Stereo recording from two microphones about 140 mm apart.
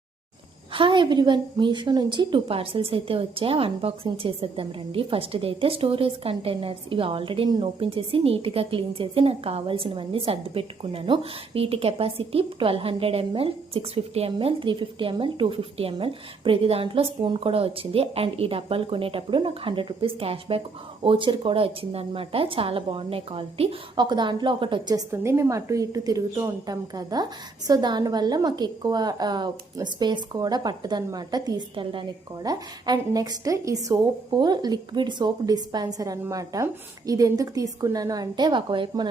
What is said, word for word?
Hi everyone, Meesho నుంచి two parcels అయితే వచ్చాయి. అన్బాక్సింగ్ చేసేద్దాం రండి. ఫస్ట్ అయితే స్టోరేజ్ కంటైనర్స్. ఇవి ఆల్రెడీ నేను ఓపెన్ చేసి నీట్గా క్లీన్ చేసి నాకు కావాల్సినవన్నీ సర్ది పెట్టుకున్నాను. వీటి capacity twelve hundred ML, six fifty ML, three fifty ML, two fifty ML. ప్రతి దాంట్లో స్పూన్ కూడా వచ్చింది. అండ్ ఈ డబ్బాలు కొనేటప్పుడు నాకు hundred rupees cash back voucher కూడా వచ్చిందనమాట. చాలా బాగున్నాయి క్వాలిటీ. ఒక దాంట్లో ఒకటి వచ్చేస్తుంది. మేము అటు ఇటు తిరుగుతూ ఉంటాం కదా, సో దానివల్ల మాకు ఎక్కువ స్పేస్ కూడా పట్టదనమాట తీసుకెళ్ళడానికి కూడా. అండ్ నెక్స్ట్ ఈ సోపు, లిక్విడ్ సోప్ డిస్పెన్సర్ అనమాట. ఇది ఎందుకు తీసుకున్నాను అంటే, ఒకవైపు మన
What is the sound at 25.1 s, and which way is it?
A woman's voice, 20° right (ahead or behind).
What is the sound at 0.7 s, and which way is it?
A woman's voice, 35° right (ahead or behind).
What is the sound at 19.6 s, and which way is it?
A woman's voice, 40° right (ahead or behind).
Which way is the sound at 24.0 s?
30° right (ahead or behind).